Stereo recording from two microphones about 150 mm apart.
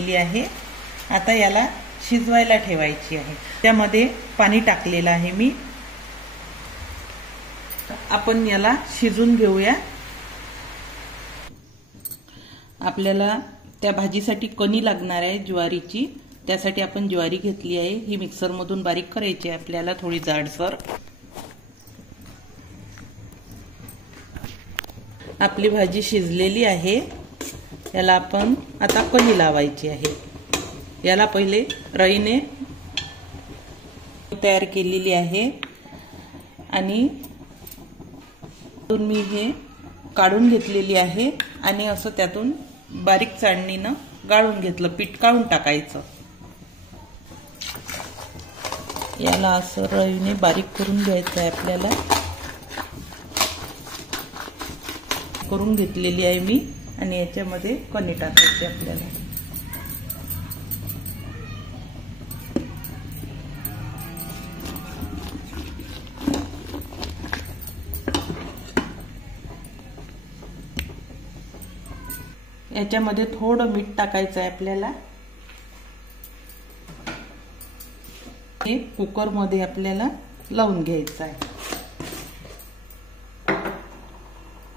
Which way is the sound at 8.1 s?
75° right (ahead or behind).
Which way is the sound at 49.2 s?
40° right (ahead or behind).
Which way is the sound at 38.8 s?
40° right (ahead or behind).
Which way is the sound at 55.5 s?
35° right (ahead or behind).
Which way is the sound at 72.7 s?
30° right (ahead or behind).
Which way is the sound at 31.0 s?
70° right (ahead or behind).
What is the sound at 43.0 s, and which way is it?
A woman's voice, 55° right (ahead or behind).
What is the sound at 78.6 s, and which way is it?
Speech, 35° right (ahead or behind).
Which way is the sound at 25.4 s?
60° right (ahead or behind).